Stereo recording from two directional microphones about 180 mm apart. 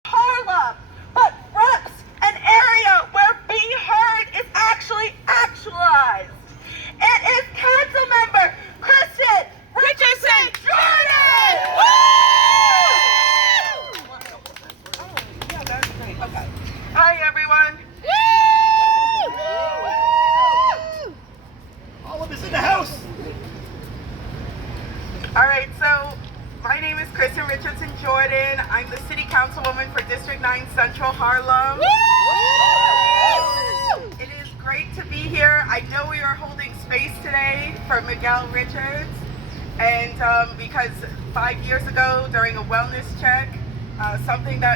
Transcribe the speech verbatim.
Carla, but Brooks, an area where Be Heard is actually actualized. It is council member Kristen Richardson Jordan! Woo! Oh, yeah, that's great. Okay. Hi, everyone. Woo! All of us in the house. All right, so my name is Kristen Richardson Jordan. I'm the city councilwoman for District nine Central Harlem. Woo! It is great to be here. I know we are holding space today for Miguel Richards, and um, because five years ago during a wellness check, uh, something that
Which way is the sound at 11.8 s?
35° left (ahead or behind).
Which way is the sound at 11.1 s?
15° left (ahead or behind).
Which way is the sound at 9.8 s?
40° left (ahead or behind).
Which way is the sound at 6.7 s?
20° left (ahead or behind).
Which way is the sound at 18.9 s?
40° left (ahead or behind).